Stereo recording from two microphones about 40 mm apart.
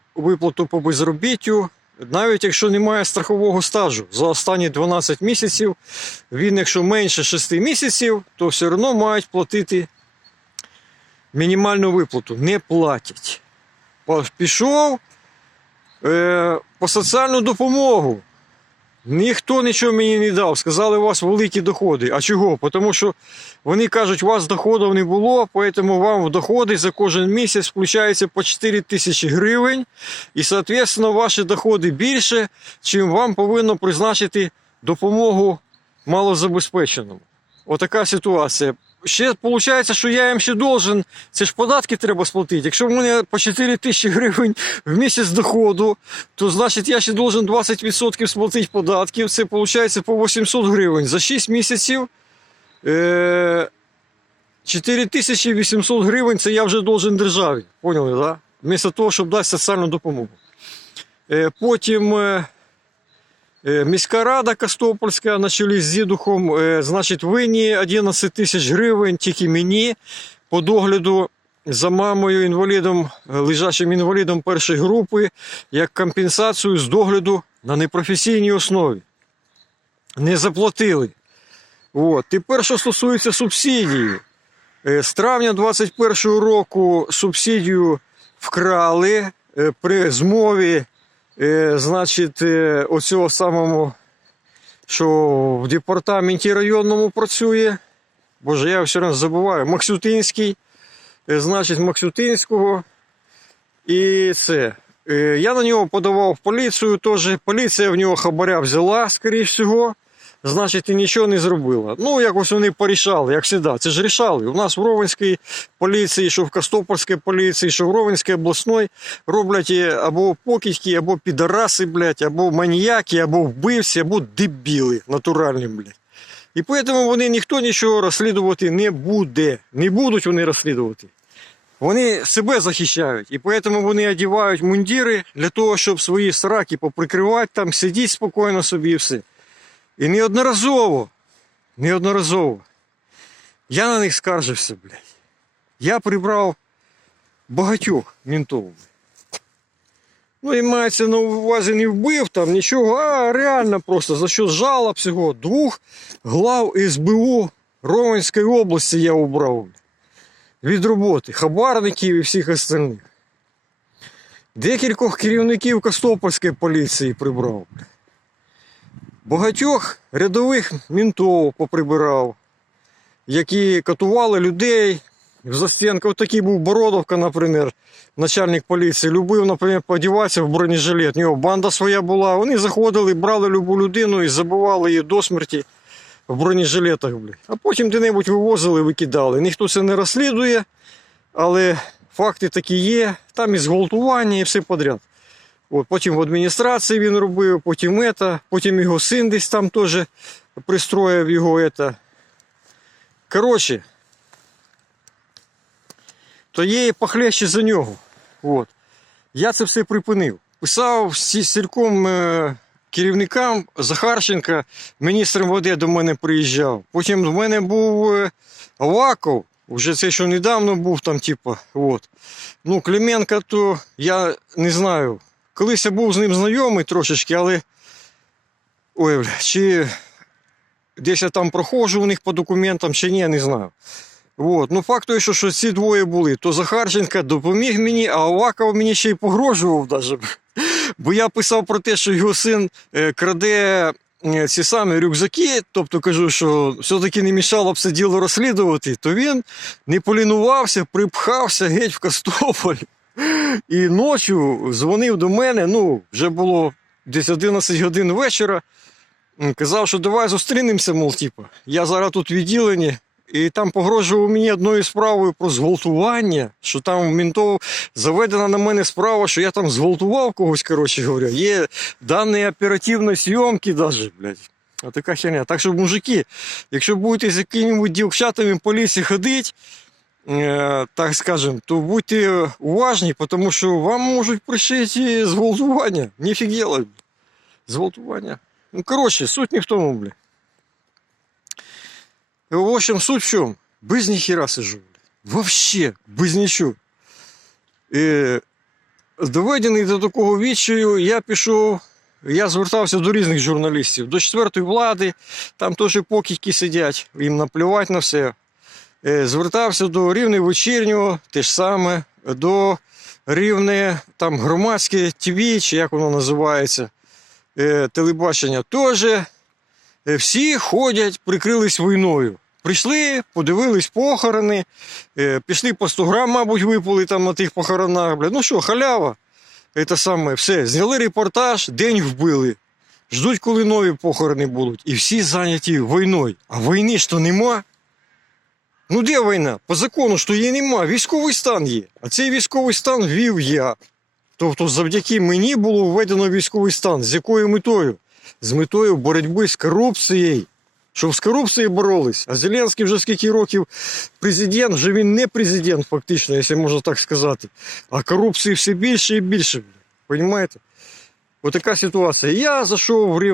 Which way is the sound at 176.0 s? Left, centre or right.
Left.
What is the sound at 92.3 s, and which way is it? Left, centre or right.
Speech, left.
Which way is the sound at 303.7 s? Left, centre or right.
Right.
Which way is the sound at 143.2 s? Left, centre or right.
Centre.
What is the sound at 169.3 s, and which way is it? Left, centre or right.
Speech, centre.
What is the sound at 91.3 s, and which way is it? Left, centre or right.
Speech, centre.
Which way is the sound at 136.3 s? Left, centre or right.
Right.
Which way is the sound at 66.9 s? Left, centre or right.
Centre.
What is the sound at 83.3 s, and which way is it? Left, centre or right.
Speech, centre.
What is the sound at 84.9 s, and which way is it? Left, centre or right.
Speech, centre.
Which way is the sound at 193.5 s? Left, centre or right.
Centre.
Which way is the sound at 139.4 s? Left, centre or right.
Centre.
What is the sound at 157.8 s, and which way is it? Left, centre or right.
Speech, centre.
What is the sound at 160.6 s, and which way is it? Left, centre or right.
Speech, centre.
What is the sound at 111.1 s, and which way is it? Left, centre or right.
Speech, centre.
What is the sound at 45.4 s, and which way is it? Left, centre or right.
Speech, centre.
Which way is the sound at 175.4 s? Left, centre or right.
Left.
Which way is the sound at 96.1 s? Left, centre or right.
Centre.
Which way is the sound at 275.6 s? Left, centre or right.
Centre.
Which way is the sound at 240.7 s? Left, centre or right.
Centre.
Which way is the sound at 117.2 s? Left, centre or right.
Centre.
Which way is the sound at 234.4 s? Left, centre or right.
Centre.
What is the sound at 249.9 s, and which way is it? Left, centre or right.
Speech, centre.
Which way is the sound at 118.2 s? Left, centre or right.
Centre.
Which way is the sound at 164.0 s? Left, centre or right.
Left.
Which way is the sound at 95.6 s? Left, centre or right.
Left.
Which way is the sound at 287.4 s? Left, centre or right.
Centre.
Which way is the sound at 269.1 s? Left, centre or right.
Centre.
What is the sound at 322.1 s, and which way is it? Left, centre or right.
Speech, centre.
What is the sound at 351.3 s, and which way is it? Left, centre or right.
Speech, centre.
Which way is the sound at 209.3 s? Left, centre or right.
Right.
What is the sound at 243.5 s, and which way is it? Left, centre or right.
Speech, centre.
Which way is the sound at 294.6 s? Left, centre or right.
Left.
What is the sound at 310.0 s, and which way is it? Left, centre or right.
Speech, centre.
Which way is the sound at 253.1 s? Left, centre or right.
Right.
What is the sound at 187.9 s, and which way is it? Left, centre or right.
Speech, centre.